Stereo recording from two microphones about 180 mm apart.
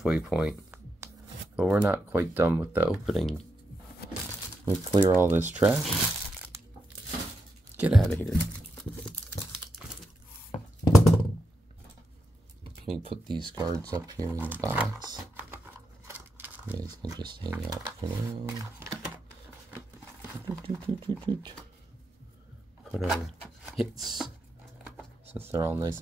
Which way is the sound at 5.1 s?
10° right (ahead or behind).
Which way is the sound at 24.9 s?
10° right (ahead or behind).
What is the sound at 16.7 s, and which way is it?
Speech, 20° right (ahead or behind).